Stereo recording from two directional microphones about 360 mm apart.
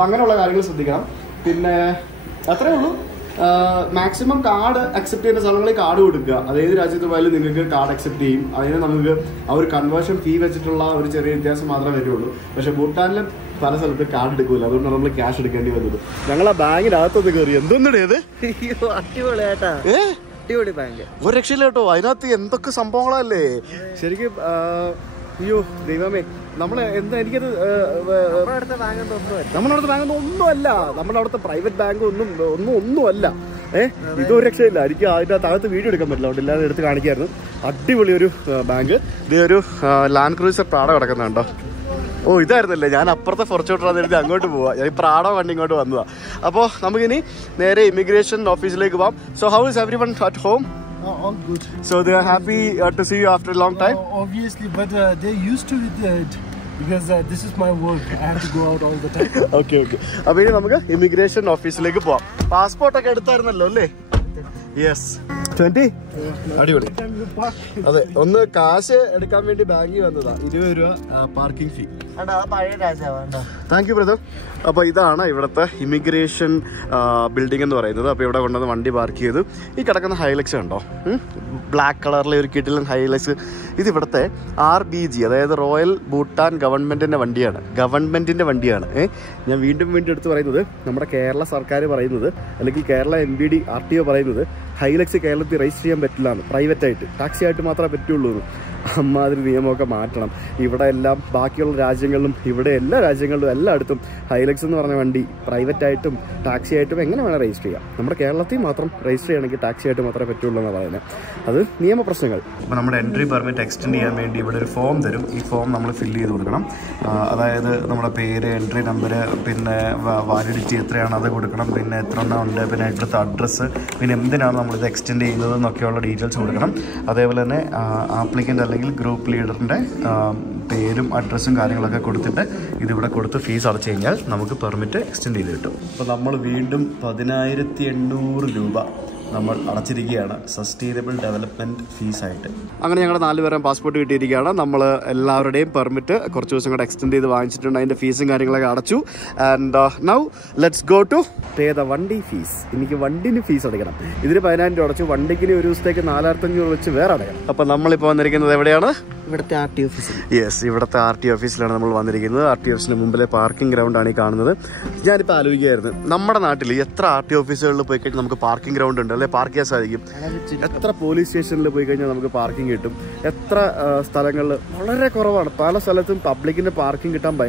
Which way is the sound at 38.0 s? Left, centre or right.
Right.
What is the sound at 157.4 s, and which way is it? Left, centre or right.
Speech, centre.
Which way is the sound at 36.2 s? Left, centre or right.
Centre.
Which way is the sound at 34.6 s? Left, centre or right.
Right.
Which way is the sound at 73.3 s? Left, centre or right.
Centre.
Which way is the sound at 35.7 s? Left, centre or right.
Right.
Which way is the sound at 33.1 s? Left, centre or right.
Centre.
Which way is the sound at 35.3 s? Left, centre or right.
Centre.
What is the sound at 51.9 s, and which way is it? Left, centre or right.
Speech, centre.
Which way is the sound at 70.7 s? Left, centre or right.
Centre.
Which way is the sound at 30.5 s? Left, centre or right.
Right.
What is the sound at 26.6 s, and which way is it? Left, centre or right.
Speech, centre.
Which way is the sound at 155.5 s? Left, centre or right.
Centre.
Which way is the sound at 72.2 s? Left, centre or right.
Centre.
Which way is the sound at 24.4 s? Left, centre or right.
Centre.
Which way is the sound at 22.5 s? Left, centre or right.
Centre.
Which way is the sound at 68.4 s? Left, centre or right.
Centre.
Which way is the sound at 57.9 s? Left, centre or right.
Centre.